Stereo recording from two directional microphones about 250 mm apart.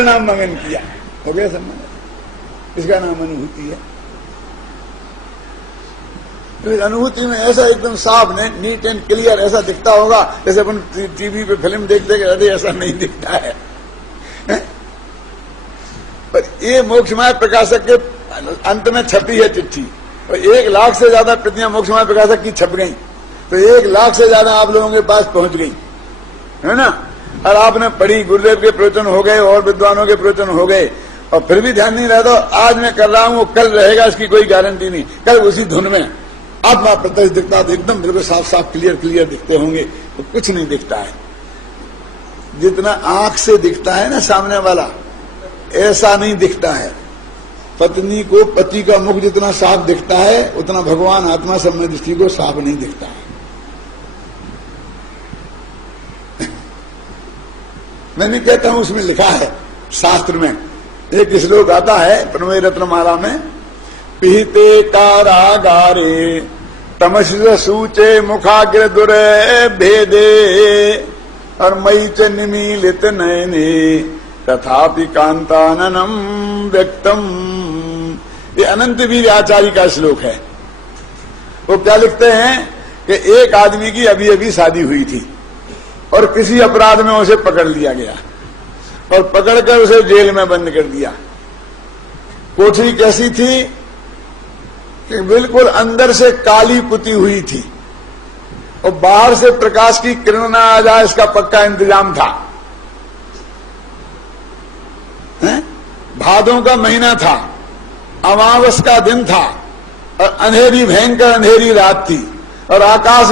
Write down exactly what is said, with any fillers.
नाम मगन किया, हो गया संबंध, इसका नाम अनुभूति है। तो अनुभूति में ऐसा एकदम साफ नीट एंड क्लियर ऐसा दिखता होगा जैसे अपन टीवी पे फिल्म देखते कि अरे ऐसा नहीं दिखता है, है? पर ये मोक्षमाय प्रकाशक के अंत में छपी है चिट्ठी, और एक लाख से ज्यादा प्रतियां मोक्षमाय प्रकाशक की छप गई, तो एक लाख से ज्यादा आप लोगों के पास पहुंच गई, है ना। और आपने पढ़ी, गुरुदेव के प्रवचन हो गए और विद्वानों के प्रवचन हो गए, और फिर भी ध्यान नहीं रहता। आज मैं कर रहा हूं वो कल रहेगा इसकी कोई गारंटी नहीं। कल उसी धुन में आत्मा प्रत्यक्ष दिखता तो एकदम बिल्कुल साफ साफ क्लियर क्लियर दिखते होंगे, तो कुछ नहीं दिखता है। जितना आंख से दिखता है ना सामने वाला, ऐसा नहीं दिखता है। पत्नी को पति का मुख जितना साफ दिखता है उतना भगवान आत्मा सम्यक दृष्टि को साफ नहीं दिखता है। मैं नहीं कहता हूं, उसमें लिखा है शास्त्र में एक श्लोक आता है प्रणव रत्नमाला में, पिहिते कारागारे तमस्य सूचे मुखाग्र दुरे भेदे और मई च निमीलित नयने तथापि कांताननम व्यक्तम। ये अनंत वीर आचार्य का श्लोक है। वो क्या लिखते हैं कि एक आदमी की अभी अभी शादी हुई थी और किसी अपराध में उसे पकड़ लिया गया और पकड़कर उसे जेल में बंद कर दिया। कोठरी कैसी थी कि बिल्कुल अंदर से काली पुती हुई थी और बाहर से प्रकाश की किरण ना आ जाए इसका पक्का इंतजाम था। हैं? भादों का महीना था, अमावस का दिन था और अंधेरी भयंकर अंधेरी रात थी और आकाश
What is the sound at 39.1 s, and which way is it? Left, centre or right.
A man's voice, right.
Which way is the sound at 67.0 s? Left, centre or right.
Centre.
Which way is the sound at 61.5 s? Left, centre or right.
Centre.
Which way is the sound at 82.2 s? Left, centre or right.
Centre.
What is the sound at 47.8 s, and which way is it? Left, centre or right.
Mantra, right.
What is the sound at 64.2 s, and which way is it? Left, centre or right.
Mantra, right.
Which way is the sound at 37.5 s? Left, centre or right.
Right.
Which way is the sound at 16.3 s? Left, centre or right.
Centre.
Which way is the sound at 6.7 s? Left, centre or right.
Centre.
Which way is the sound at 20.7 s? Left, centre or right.
Centre.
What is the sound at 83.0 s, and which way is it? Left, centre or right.
Mantra, centre.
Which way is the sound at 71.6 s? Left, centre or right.
Centre.